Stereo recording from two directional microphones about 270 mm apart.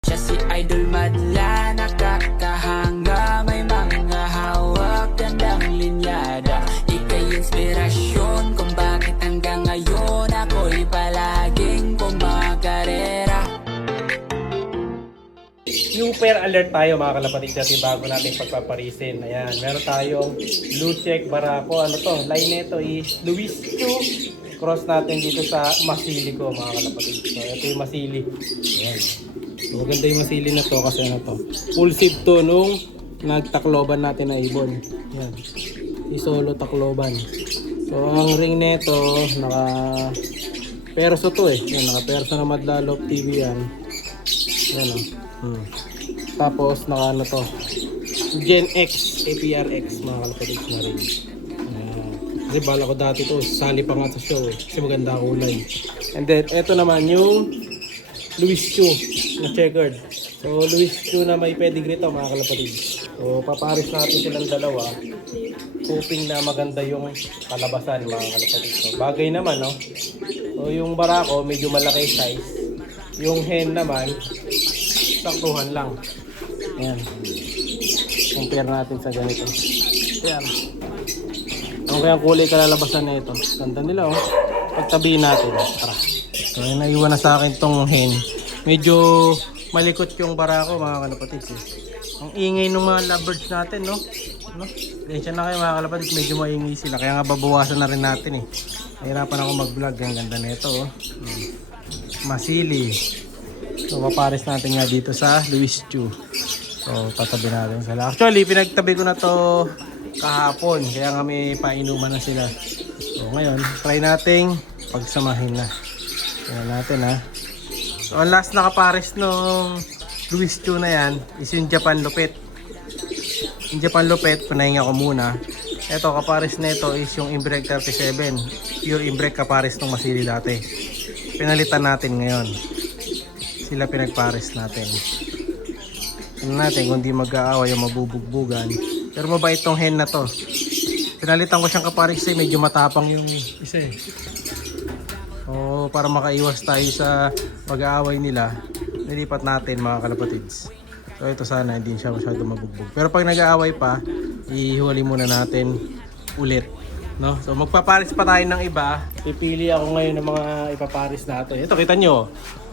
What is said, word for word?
Siya si Idol Madla, nakakahanga, may mga hawak, gandang linyada. Ika'y inspirasyon kung bakit hanggang ngayon ako'y palaging kumakarera. Super alert tayo mga kalapatid natin bago natin pagpaparisin. Ayan, meron tayong blue check barako. Ano to? Line nito is Luis two. Cross natin dito sa masili ko mga kalapatid. So ito yung masili. Ayan. So, maganda yung masili na to kasi ano to. Full seed to nung nagtakloban natin na ibon. Ayan. I-solo takloban. So ang ring nito naka perso to eh. Ayan, naka perso na Madla Love T V yan. Ayan o. Hmm. Tapos naka ano to Gen X, A P R X mga kalapatid na rin. Uh, kasi bala ko dati to, sali pa nga sa show eh, kasi maganda kulay. And then eto naman yung Luis two na checkered. So Luis two na may pedigree to mga kalapatid. So paparis natin silang dalawa, hoping na maganda yung kalabasan mga kalapatid. So bagay naman no. So yung barako medyo malaki size, yung hen naman saktuhan lang. Ayan. Compare natin sa ganito. Ayan. Ang kayang kulay kalalabasan na ito. Ganda nila oh. Pagtabihin natin. Tara. So yun, naiwan na sa akin tong hen. Medyo malikot yung barako mga kalapatid. Eh. Ang ingay ng mga lovebirds natin no. No? Kaya na kayo mga kalapatid. Medyo maingay sila. Kaya nga babawasan na rin natin eh. Nahirapan ako mag vlog. Ang ganda na ito oh. Masili. So mapares natin nga dito sa Luis two. So tatabi natin sila. Actually pinagtabi ko na to kahapon. Kaya nga may painuman na sila. So ngayon try nating pagsamahin na. Tingnan natin ha. So ang last nakapares nung Luis two na yan is yung Japan Lupet. Yung Japan Lupet panahinga ko muna. Ito kapares na ito is yung Imbrek thirty-seven. Pure Imbrek kapares nung masili dati. Pinalitan natin ngayon. Sila pinagpares natin. Tignan natin kung di mag-aaway o mabubugbugan. Pero mabait tong hen na to. Pinalitan ko siyang kapares kasi medyo matapang yung isa eh. O para makaiwas tayo sa mag-aaway nila, nilipat natin mga kalapatids. So ito sana hindi siya masyado mabugbog. Pero pag nag-aaway pa, ihuwali muna natin ulit. No? So magpapares pa tayo ng iba. Pipili ako ngayon ng mga ipapares natin. Ito kita nyo.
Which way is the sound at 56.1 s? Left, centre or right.
Centre.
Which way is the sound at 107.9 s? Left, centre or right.
Centre.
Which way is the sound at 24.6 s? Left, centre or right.
Centre.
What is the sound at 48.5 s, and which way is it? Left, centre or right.
Speech, left.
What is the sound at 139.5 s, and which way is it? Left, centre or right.
Speech, centre.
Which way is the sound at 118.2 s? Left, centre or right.
Centre.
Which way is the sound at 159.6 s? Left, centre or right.
Centre.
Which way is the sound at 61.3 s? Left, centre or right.
Right.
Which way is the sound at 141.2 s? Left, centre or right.
Centre.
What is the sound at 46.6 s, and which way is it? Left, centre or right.
Speech, centre.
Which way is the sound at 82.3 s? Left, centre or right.
Centre.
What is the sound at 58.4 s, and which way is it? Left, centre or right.
Speech, right.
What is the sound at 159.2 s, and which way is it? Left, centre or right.
Speech, centre.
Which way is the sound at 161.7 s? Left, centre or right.
Left.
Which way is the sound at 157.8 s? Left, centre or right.
Centre.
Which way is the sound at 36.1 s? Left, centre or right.
Centre.